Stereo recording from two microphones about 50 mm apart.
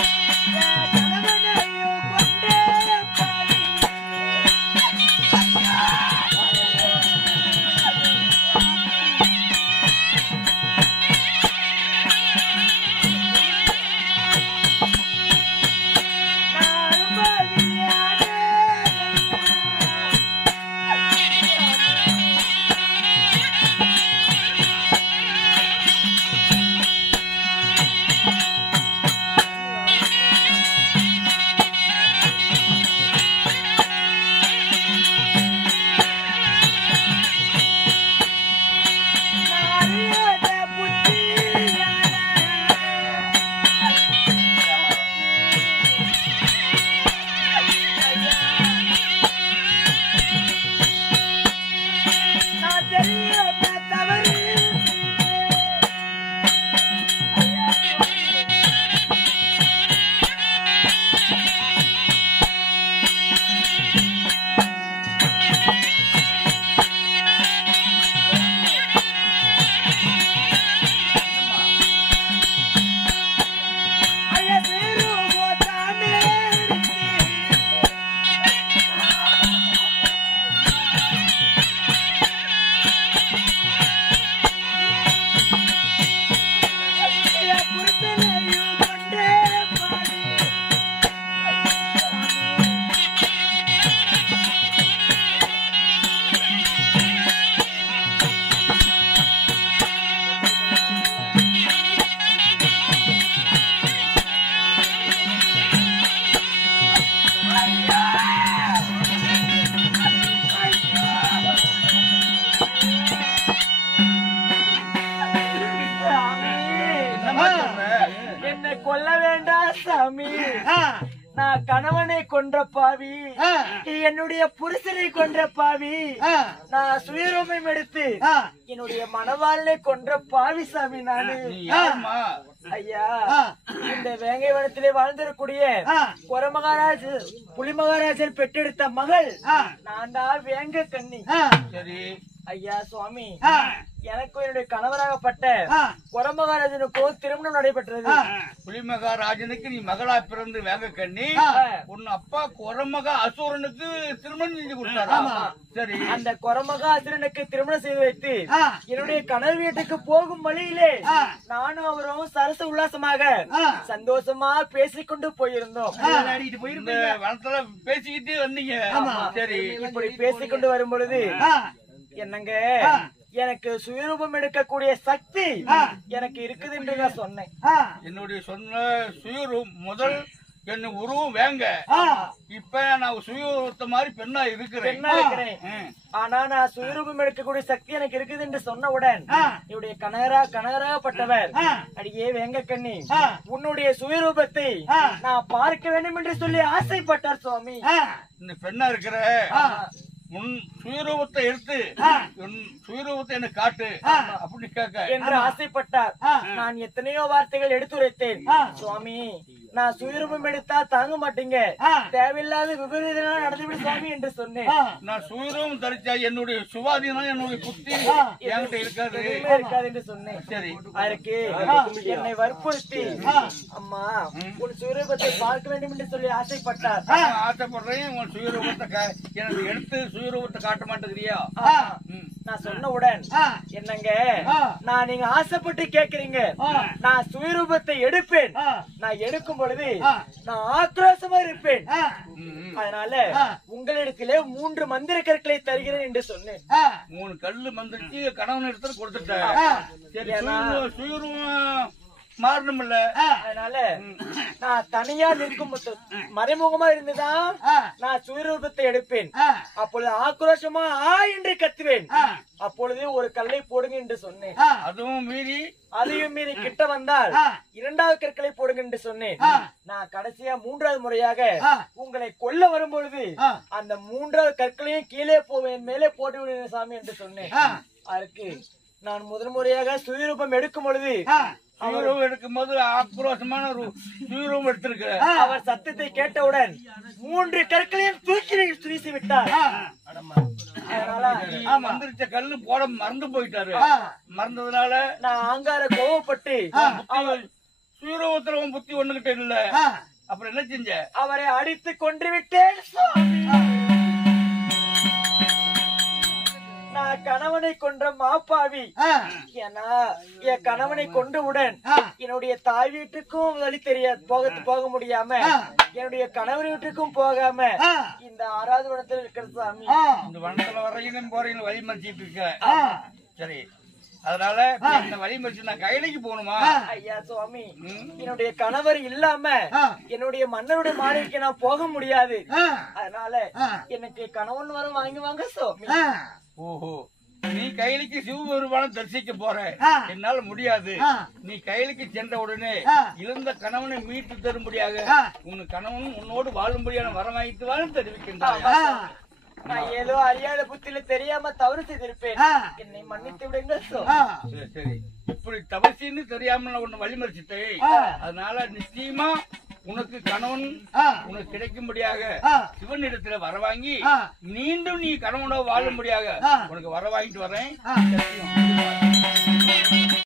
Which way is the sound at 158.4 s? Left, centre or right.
Centre.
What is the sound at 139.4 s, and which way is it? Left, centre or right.
A man's voice, centre.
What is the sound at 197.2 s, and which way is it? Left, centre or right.
A man's voice, centre.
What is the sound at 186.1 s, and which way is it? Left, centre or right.
A man's voice, right.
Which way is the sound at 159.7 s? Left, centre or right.
Right.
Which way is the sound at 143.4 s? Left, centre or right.
Centre.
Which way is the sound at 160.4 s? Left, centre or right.
Right.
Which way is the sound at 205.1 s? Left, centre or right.
Centre.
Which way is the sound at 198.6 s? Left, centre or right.
Centre.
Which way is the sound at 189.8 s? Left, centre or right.
Right.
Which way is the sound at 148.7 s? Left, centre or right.
Centre.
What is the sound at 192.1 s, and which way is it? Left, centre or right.
A man's voice, right.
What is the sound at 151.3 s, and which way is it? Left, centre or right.
A man's voice, centre.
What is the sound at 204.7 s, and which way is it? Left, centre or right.
Speech, centre.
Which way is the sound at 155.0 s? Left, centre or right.
Centre.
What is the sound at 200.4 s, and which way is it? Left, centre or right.
Speech, centre.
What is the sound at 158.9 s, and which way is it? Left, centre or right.
A man's voice, right.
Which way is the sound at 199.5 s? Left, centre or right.
Centre.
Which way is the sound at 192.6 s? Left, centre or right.
Centre.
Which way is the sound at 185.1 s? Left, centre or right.
Centre.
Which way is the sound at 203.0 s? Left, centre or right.
Centre.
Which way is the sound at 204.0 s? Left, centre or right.
Centre.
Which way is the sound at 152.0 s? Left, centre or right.
Centre.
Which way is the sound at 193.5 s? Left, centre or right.
Right.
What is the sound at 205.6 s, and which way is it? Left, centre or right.
A man's voice, right.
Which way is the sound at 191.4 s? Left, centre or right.
Centre.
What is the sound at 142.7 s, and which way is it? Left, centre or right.
Speech, right.